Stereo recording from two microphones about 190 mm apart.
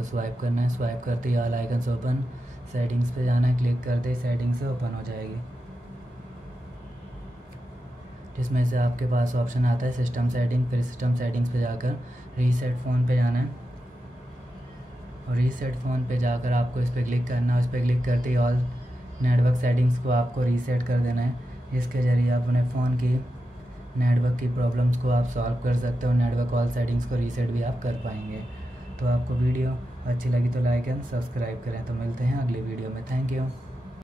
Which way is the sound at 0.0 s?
40° right (ahead or behind).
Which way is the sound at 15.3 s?
45° right (ahead or behind).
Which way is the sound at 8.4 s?
40° right (ahead or behind).